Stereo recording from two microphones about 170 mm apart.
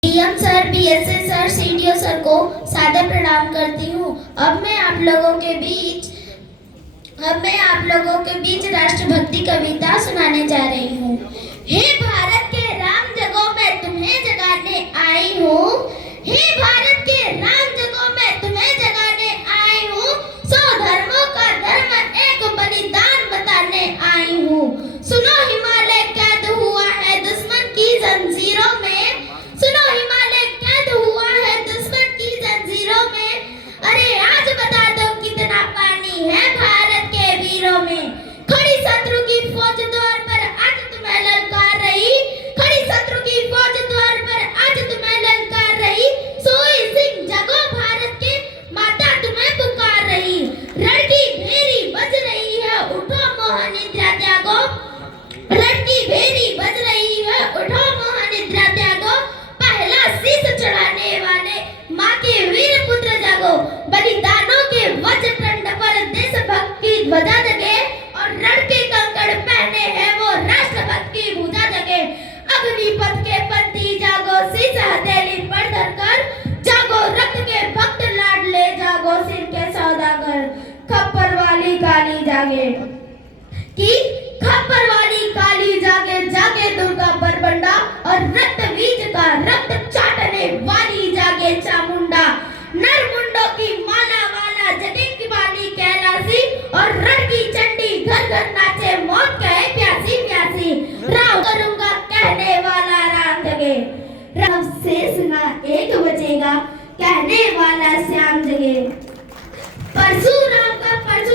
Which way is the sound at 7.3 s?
25° right (ahead or behind).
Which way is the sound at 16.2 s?
20° right (ahead or behind).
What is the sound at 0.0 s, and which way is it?
Child singing, 25° right (ahead or behind).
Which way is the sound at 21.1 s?
20° right (ahead or behind).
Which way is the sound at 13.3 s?
25° right (ahead or behind).